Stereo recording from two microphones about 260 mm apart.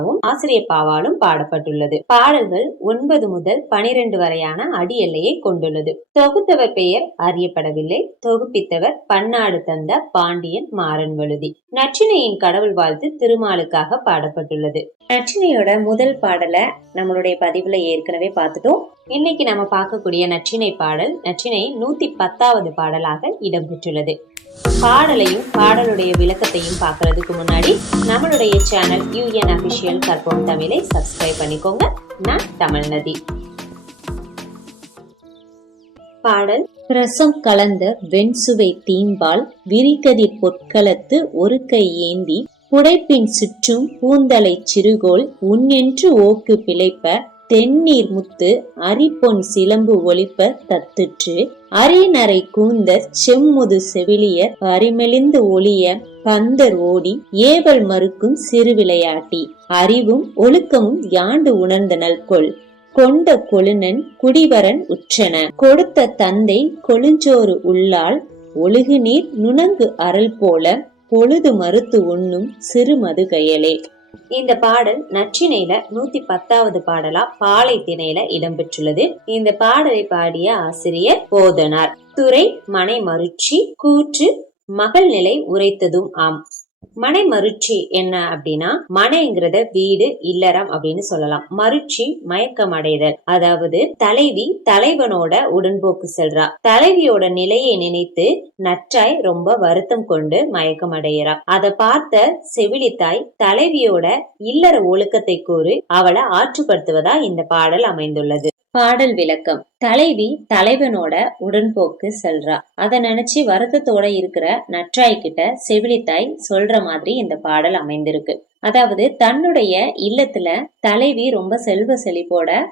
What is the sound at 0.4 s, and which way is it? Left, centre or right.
A woman's voice, right.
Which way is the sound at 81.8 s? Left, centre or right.
Right.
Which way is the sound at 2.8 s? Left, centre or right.
Right.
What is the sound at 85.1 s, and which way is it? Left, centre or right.
A woman's voice, right.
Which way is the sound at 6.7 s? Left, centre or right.
Right.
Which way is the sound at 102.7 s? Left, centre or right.
Right.